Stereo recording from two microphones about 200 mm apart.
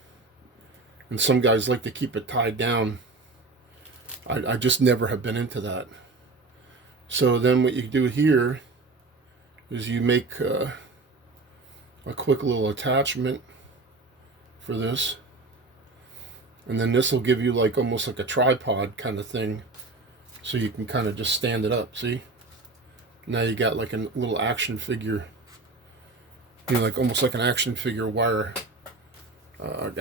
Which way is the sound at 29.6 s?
60° right (ahead or behind).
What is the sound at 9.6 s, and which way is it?
Speech, 65° right (ahead or behind).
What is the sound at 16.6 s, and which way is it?
Speech, 65° right (ahead or behind).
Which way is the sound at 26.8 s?
60° right (ahead or behind).